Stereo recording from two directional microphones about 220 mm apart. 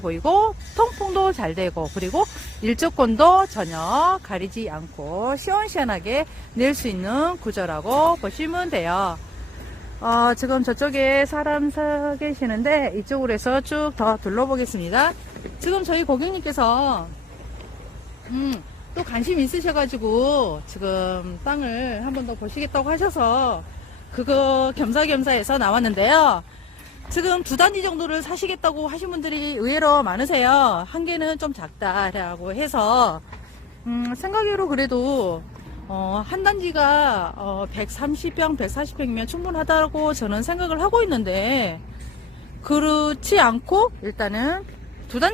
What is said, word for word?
보이고 통풍도 잘 되고 그리고 일조권도 전혀 가리지 않고 시원시원하게 낼 수 있는 구조라고 보시면 돼요. 어, 지금 저쪽에 사람 서 계시는데 이쪽으로 해서 쭉 더 둘러보겠습니다. 지금 저희 고객님께서 음, 또 관심 있으셔가지고 지금 땅을 한 번 더 보시겠다고 하셔서 그거 겸사겸사 해서 나왔는데요. 지금 두 단지 정도를 사시겠다고 하신 분들이 의외로 많으세요. 한 개는 좀 작다라고 해서 음, 생각외로 그래도 어, 한 단지가 어, 백삼십 평, 백사십 평이면 충분하다고 저는 생각을 하고 있는데 그렇지 않고 일단은 두 단지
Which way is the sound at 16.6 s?
30° left (ahead or behind).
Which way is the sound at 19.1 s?
35° left (ahead or behind).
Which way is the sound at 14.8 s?
25° left (ahead or behind).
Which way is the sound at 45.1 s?
5° left (ahead or behind).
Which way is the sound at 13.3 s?
Centre (ahead or behind).